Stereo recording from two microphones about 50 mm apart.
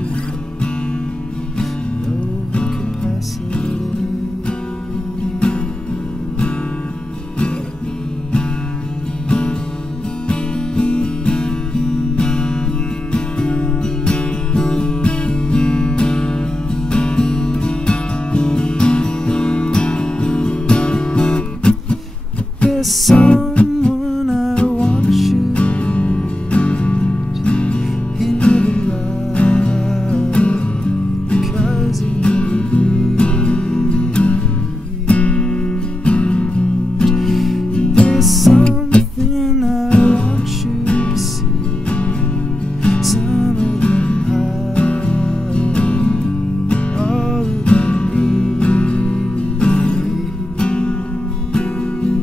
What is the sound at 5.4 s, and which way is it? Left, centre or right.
Music, centre.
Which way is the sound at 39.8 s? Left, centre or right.
Left.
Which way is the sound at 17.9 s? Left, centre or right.
Centre.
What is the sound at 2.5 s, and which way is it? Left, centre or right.
Music, left.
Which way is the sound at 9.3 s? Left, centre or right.
Left.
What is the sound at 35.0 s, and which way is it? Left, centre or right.
Music, left.